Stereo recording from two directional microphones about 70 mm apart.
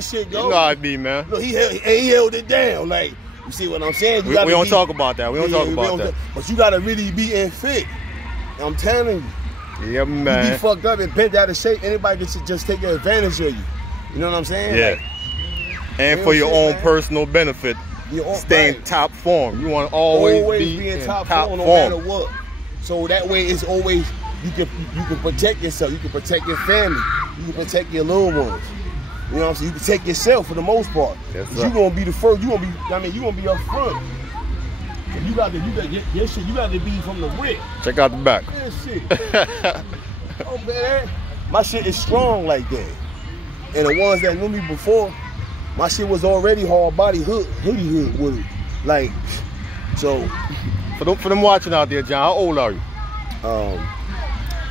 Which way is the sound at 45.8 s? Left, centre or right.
Right.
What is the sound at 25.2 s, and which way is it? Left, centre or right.
Speech, right.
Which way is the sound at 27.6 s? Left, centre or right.
Right.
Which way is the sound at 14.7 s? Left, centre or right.
Right.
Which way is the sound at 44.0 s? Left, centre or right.
Right.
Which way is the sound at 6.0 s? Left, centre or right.
Right.